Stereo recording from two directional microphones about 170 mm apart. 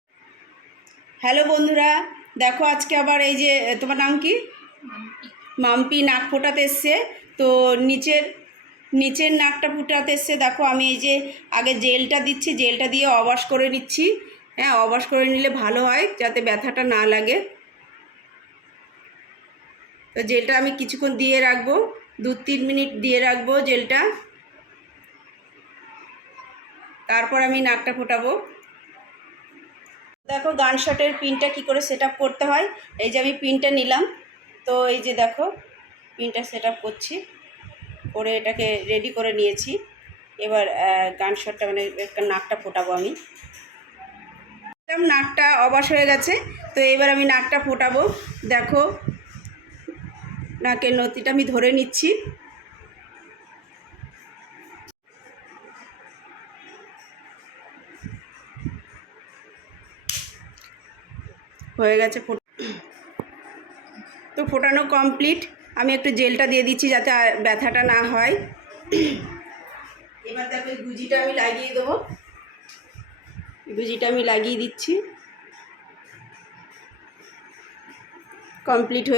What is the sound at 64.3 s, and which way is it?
A woman's voice, 70° right (ahead or behind).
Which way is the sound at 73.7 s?
30° left (ahead or behind).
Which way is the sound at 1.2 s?
60° right (ahead or behind).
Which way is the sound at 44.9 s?
65° right (ahead or behind).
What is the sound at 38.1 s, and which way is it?
A woman's voice, 40° right (ahead or behind).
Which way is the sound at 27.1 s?
80° right.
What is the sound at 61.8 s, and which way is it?
Speech, 80° right.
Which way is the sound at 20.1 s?
85° right.